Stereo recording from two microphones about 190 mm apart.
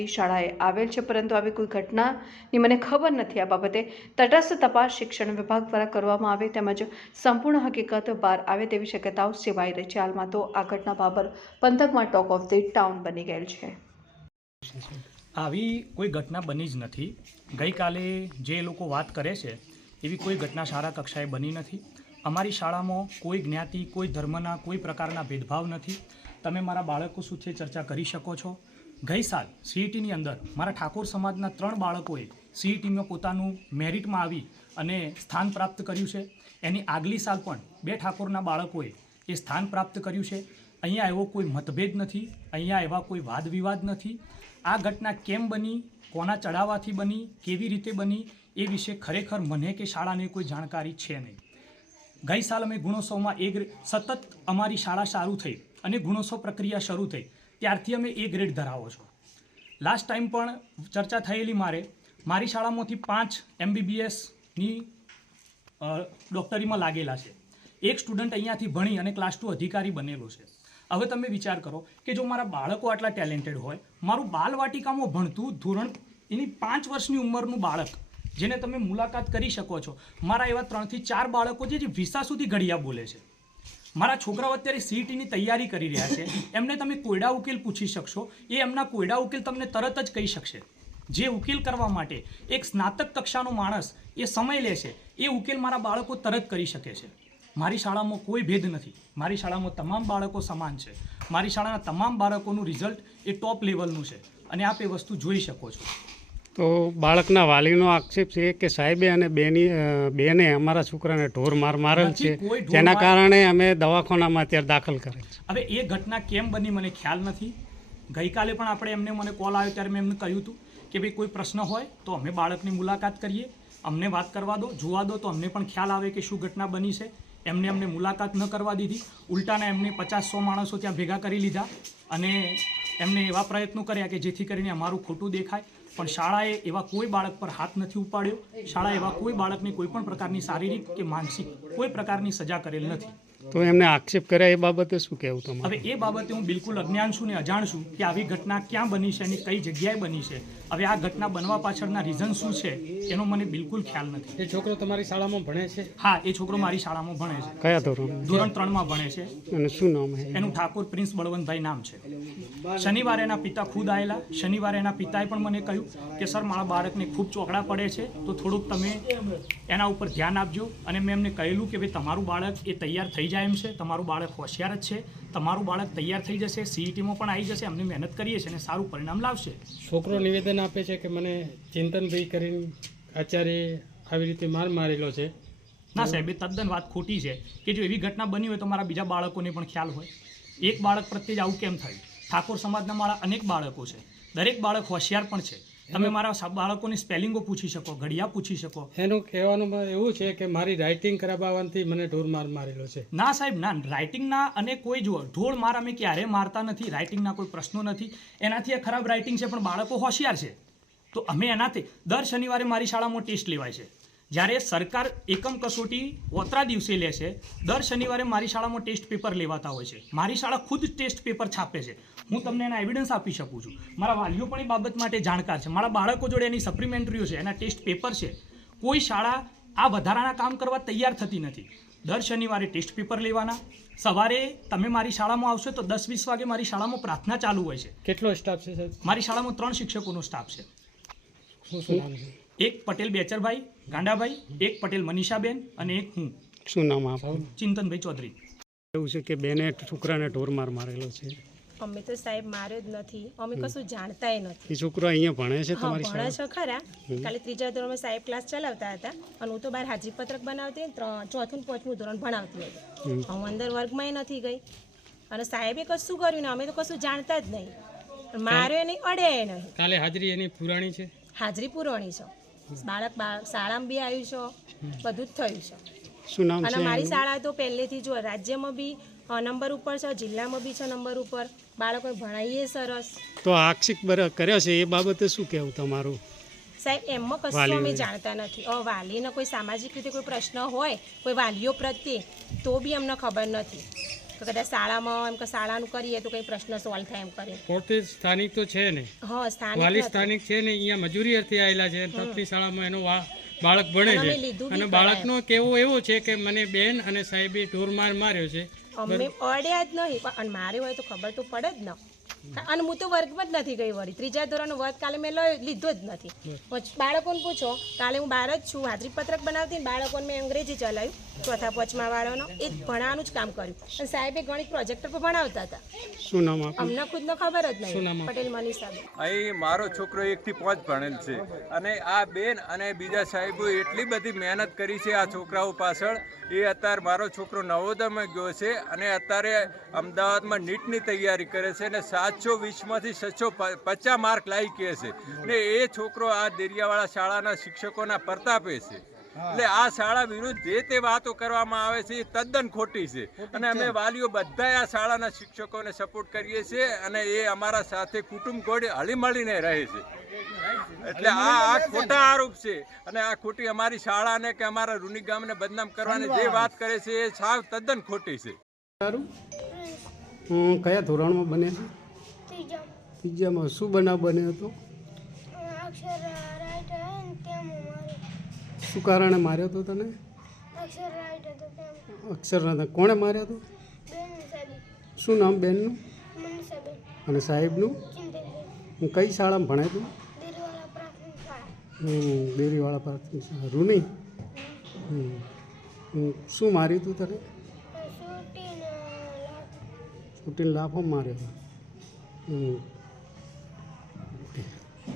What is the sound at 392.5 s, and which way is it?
Speech, 15° left (ahead or behind).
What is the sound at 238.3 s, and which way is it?
Speech, 50° right (ahead or behind).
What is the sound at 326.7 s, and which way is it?
Speech, 10° left (ahead or behind).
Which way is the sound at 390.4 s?
5° left (ahead or behind).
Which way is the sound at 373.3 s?
15° left (ahead or behind).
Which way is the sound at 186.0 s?
Centre (ahead or behind).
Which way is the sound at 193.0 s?
Centre (ahead or behind).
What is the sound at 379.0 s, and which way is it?
A man's voice, 15° left (ahead or behind).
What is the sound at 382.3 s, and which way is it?
Speech, 15° left (ahead or behind).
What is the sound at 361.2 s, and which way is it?
Speech, centre (ahead or behind).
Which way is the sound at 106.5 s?
5° left (ahead or behind).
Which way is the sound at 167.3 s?
5° left (ahead or behind).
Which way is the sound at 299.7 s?
70° left (ahead or behind).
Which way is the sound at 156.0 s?
5° left (ahead or behind).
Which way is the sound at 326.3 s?
5° right (ahead or behind).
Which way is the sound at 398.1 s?
10° left (ahead or behind).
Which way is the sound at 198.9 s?
50° right (ahead or behind).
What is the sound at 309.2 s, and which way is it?
Speech, 10° left (ahead or behind).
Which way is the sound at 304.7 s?
90° left.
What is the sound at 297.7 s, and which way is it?
Speech, 65° left (ahead or behind).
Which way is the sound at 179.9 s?
40° right (ahead or behind).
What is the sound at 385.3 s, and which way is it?
Speech, 15° left (ahead or behind).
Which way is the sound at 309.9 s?
10° left (ahead or behind).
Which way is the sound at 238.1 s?
50° right (ahead or behind).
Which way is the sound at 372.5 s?
10° left (ahead or behind).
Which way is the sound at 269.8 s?
60° left (ahead or behind).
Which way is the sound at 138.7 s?
10° left (ahead or behind).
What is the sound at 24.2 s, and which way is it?
Speech, 10° left (ahead or behind).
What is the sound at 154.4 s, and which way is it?
Speech, 50° right (ahead or behind).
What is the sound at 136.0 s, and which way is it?
Speech, centre (ahead or behind).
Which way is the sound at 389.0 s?
15° left (ahead or behind).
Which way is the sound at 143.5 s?
10° left (ahead or behind).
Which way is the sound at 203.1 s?
5° left (ahead or behind).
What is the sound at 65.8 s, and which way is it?
A man's voice, 10° left (ahead or behind).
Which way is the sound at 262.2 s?
10° left (ahead or behind).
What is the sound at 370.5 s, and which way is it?
A man's voice, 20° left (ahead or behind).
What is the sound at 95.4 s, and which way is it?
Speech, 10° left (ahead or behind).